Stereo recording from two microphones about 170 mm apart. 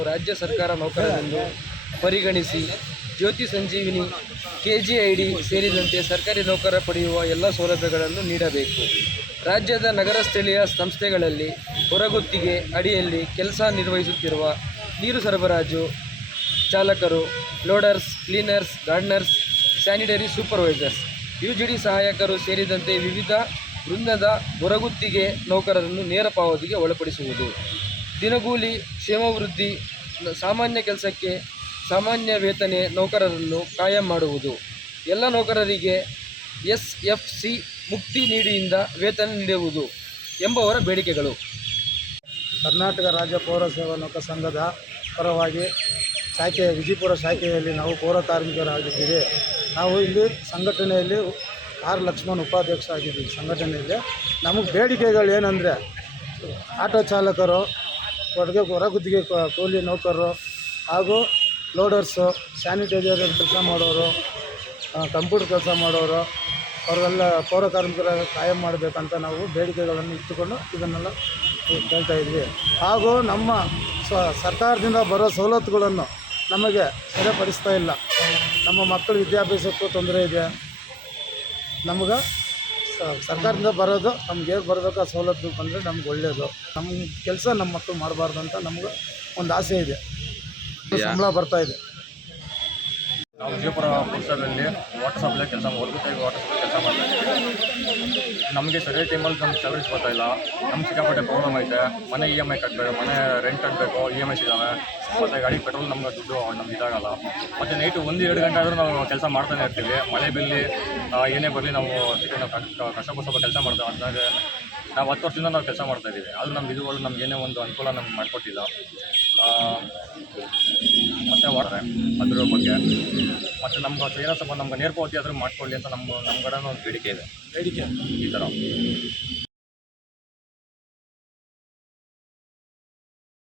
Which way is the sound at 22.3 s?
25° left (ahead or behind).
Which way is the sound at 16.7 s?
20° left (ahead or behind).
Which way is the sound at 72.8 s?
25° left (ahead or behind).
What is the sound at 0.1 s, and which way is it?
Speech, 25° left (ahead or behind).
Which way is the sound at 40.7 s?
25° left (ahead or behind).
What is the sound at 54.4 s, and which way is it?
Speech, 20° left (ahead or behind).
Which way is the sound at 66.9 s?
15° left (ahead or behind).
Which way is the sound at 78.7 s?
20° left (ahead or behind).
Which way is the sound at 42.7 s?
20° left (ahead or behind).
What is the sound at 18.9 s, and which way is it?
Speech, 10° left (ahead or behind).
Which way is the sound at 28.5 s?
25° left (ahead or behind).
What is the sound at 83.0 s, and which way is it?
Speech, 30° left (ahead or behind).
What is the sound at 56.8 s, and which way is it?
Speech, 25° left (ahead or behind).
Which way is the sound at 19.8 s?
25° left (ahead or behind).